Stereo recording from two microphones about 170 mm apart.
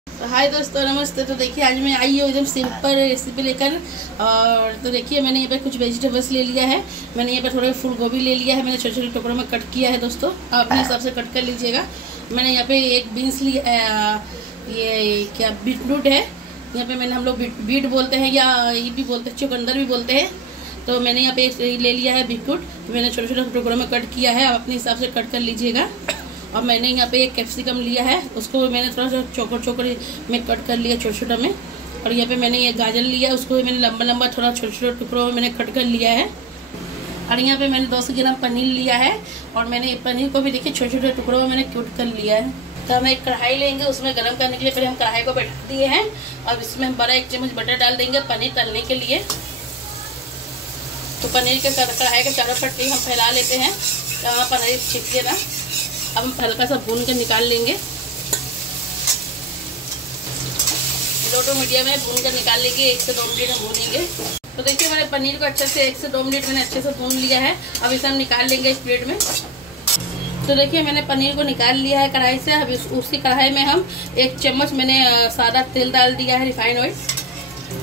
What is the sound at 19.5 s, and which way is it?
A woman's voice, 55° right (ahead or behind).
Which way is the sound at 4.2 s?
60° right (ahead or behind).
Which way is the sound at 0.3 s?
55° right (ahead or behind).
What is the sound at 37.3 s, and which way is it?
A woman's voice, 45° right (ahead or behind).